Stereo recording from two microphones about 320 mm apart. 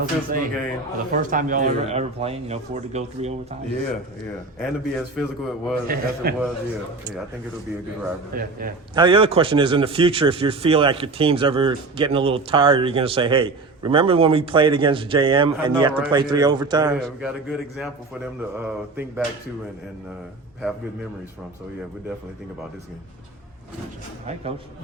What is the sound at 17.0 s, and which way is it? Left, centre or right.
A man's voice, centre.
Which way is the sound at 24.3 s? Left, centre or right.
Right.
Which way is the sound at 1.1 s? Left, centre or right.
Right.